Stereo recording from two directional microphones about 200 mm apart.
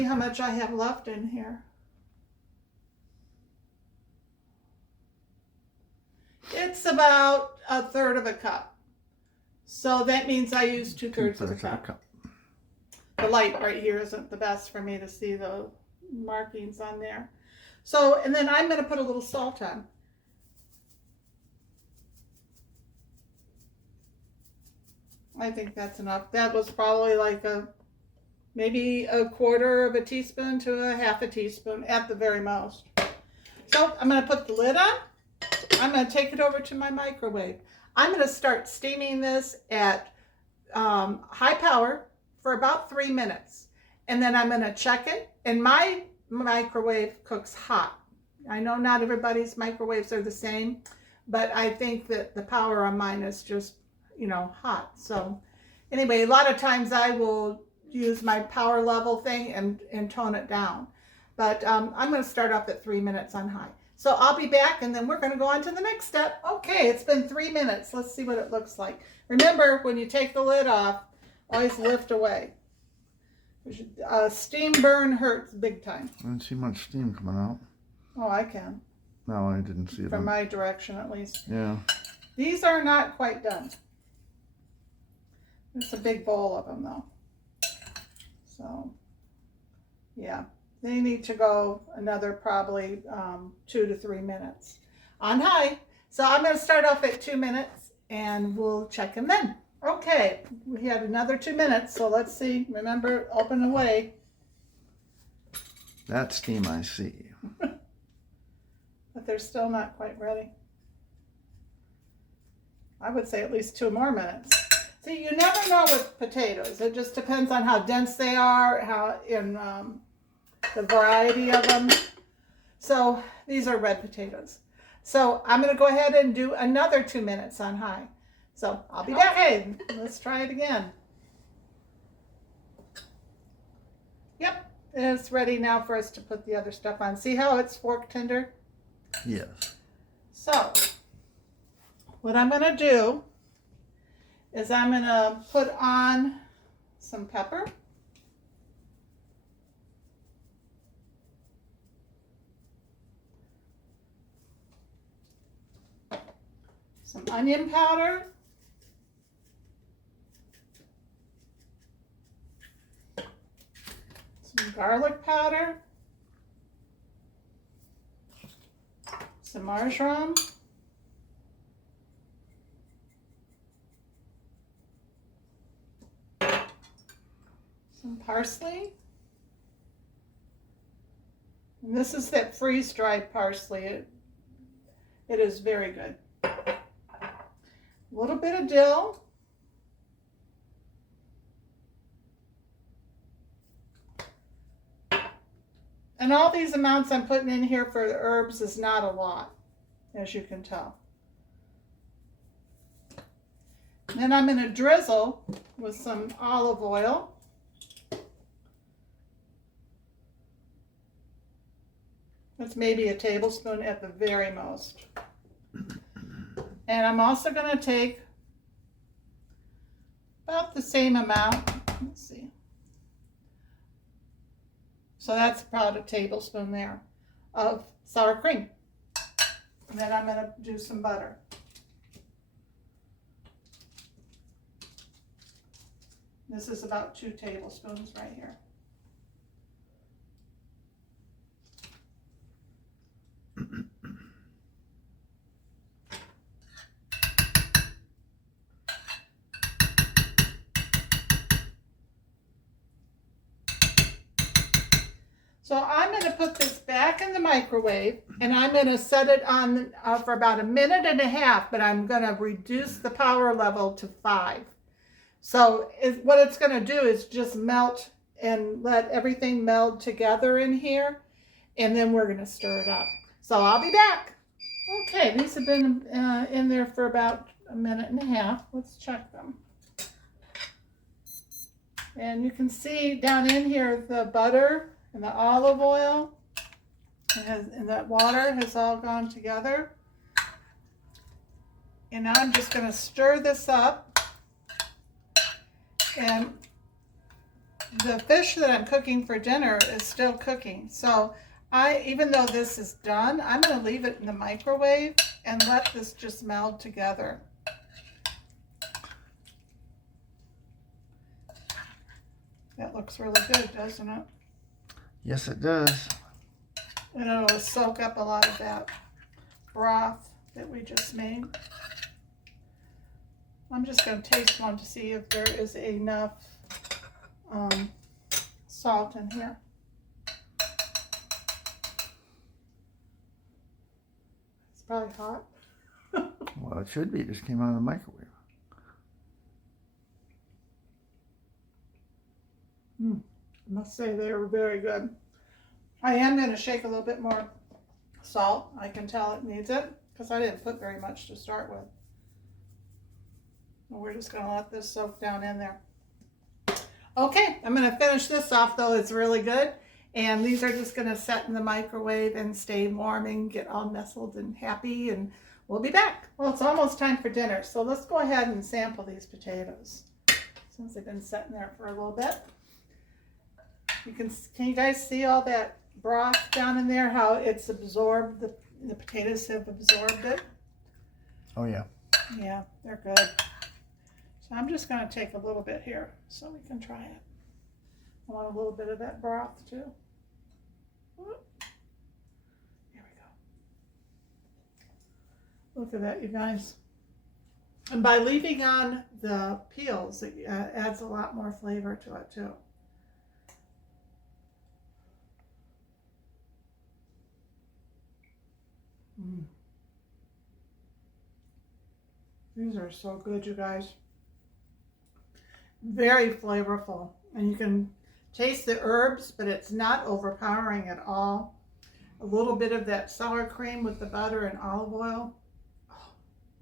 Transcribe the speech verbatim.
How much I have left in here. It's about a third of a cup. So that means I use two thirds of a cup. cup. The light right here isn't the best for me to see the markings on there. So, and then I'm going to put a little salt on. I think that's enough. That was probably like a maybe a quarter of a teaspoon to a half a teaspoon at the very most. So I'm going to put the lid on. I'm going to take it over to my microwave. I'm going to start steaming this at um, high power for about three minutes. And then I'm going to check it. And my microwave cooks hot. I know not everybody's microwaves are the same, but I think that the power on mine is just, you know, hot. So anyway, a lot of times I will use my power level thing and, and tone it down. But um, I'm going to start off at three minutes on high. So I'll be back and then we're going to go on to the next step. Okay, it's been three minutes. Let's see what it looks like. Remember, when you take the lid off, always lift away. Uh, steam burn hurts big time. I didn't see much steam coming out. Oh, I can. No, I didn't see it. From my direction, at least. Yeah. These are not quite done. There's a big bowl of them, though. So, yeah. They need to go another probably um, two to three minutes on high. So I'm going to start off at two minutes and we'll check them then. Okay, we had another two minutes, so let's see. Remember, open away. That steam I see. But they're still not quite ready. I would say at least two more minutes. See, you never know with potatoes. It just depends on how dense they are, how in um, the variety of them. So these are red potatoes. So I'm going to go ahead and do another two minutes on high. So I'll be back. Okay, let's try it again. Yep, it's ready now for us to put the other stuff on. See how it's fork tender? Yes. So what I'm going to do is I'm going to put on some pepper. Some onion powder. Some garlic powder. Some marjoram. Some parsley. And this is that freeze-dried parsley. It, it is very good. A little bit of dill. And all these amounts I'm putting in here for the herbs is not a lot, as you can tell. Then I'm going to drizzle with some olive oil. That's maybe a tablespoon at the very most. And I'm also going to take about the same amount. Let's see. So that's about a tablespoon there of sour cream. And then I'm going to do some butter. This is about two tablespoons right here. So I'm going to put this back in the microwave, and I'm going to set it on uh, for about a minute and a half, but I'm going to reduce the power level to five. So it, what it's going to do is just melt and let everything meld together in here, and then we're going to stir it up. So I'll be back. Okay, these have been uh, in there for about a minute and a half. Let's check them. And you can see down in here the butter and the olive oil has, and that water has all gone together. And now I'm just going to stir this up. And the fish that I'm cooking for dinner is still cooking. So I, even though this is done, I'm going to leave it in the microwave and let this just meld together. That looks really good, doesn't it? Yes, it does. And it'll soak up a lot of that broth that we just made. I'm just going to taste one to see if there is enough um, salt in here. It's probably hot. Well, it should be. It just came out of the microwave. Mm. I must say they were very good. I am going to shake a little bit more salt. I can tell it needs it because I didn't put very much to start with. We're just going to let this soak down in there. Okay, I'm going to finish this off though. It's really good. And these are just going to set in the microwave and stay warm and get all nestled and happy. And we'll be back. Well, it's almost time for dinner. So let's go ahead and sample these potatoes since they've been sitting there for a little bit. You can, can you guys see all that broth down in there, how it's absorbed, the, the potatoes have absorbed it? Oh yeah. Yeah, they're good. So I'm just going to take a little bit here so we can try it. I want a little bit of that broth too. Whoop. Here we go. Look at that, you guys. And by leaving on the peels, it uh, adds a lot more flavor to it too. Mm. These are so good, you guys. Very flavorful, and you can taste the herbs, but it's not overpowering at all. A little bit of that sour cream with the butter and olive oil.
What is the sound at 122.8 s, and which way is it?
A woman's voice, 15° left (ahead or behind).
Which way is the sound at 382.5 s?
50° left (ahead or behind).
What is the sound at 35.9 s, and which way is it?
A woman's voice, 35° left (ahead or behind).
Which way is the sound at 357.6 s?
35° left (ahead or behind).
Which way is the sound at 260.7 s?
5° left (ahead or behind).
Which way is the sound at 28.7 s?
40° left (ahead or behind).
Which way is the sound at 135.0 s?
35° left (ahead or behind).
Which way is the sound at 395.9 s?
20° left (ahead or behind).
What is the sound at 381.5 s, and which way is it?
Speech, 5° left (ahead or behind).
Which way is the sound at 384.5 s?
50° left (ahead or behind).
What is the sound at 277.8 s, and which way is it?
A woman's voice, 25° left (ahead or behind).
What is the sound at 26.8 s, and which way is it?
Speech, 40° left (ahead or behind).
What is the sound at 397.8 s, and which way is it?
Speech, 25° left (ahead or behind).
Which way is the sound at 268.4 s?
15° left (ahead or behind).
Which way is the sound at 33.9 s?
30° left (ahead or behind).